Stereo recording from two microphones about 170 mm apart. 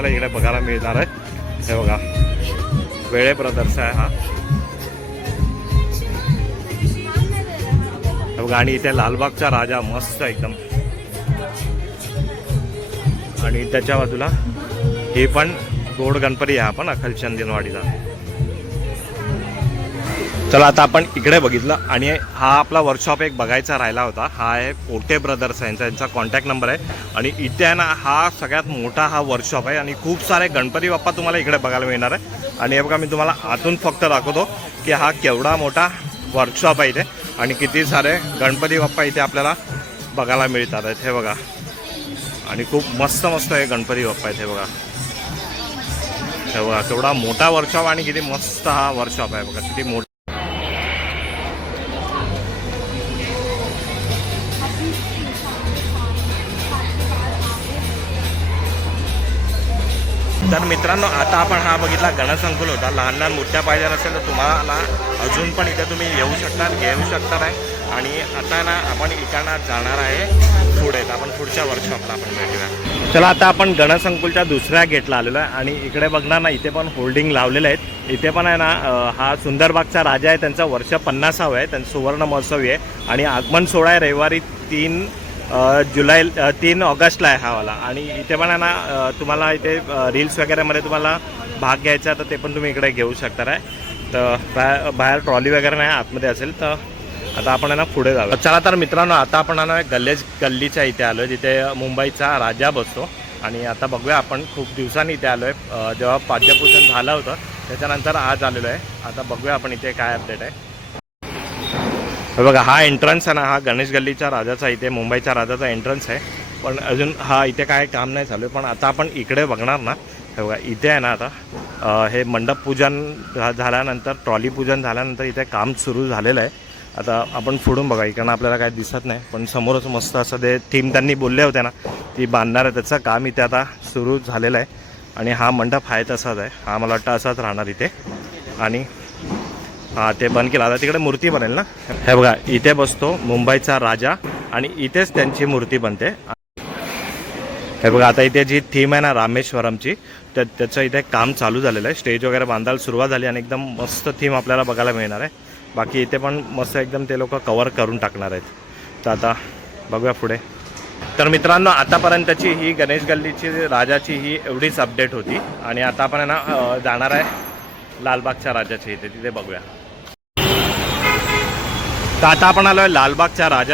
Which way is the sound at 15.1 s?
5° right (ahead or behind).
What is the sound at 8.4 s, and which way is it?
A man's voice, 10° right (ahead or behind).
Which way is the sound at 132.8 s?
20° left (ahead or behind).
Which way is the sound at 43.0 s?
5° right (ahead or behind).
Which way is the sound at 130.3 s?
15° left (ahead or behind).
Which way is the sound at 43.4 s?
5° right (ahead or behind).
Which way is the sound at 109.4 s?
5° left (ahead or behind).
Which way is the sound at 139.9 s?
5° left (ahead or behind).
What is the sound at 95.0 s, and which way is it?
A man's voice, 10° left (ahead or behind).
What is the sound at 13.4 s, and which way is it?
Speech, 5° left (ahead or behind).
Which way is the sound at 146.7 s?
10° right (ahead or behind).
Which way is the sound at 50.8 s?
5° right (ahead or behind).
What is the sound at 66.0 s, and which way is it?
Speech, 5° left (ahead or behind).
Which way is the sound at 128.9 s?
35° left (ahead or behind).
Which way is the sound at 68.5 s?
5° left (ahead or behind).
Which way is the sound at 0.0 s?
5° right (ahead or behind).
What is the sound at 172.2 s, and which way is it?
A man's voice, 5° right (ahead or behind).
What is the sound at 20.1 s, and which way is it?
A man's voice, 5° right (ahead or behind).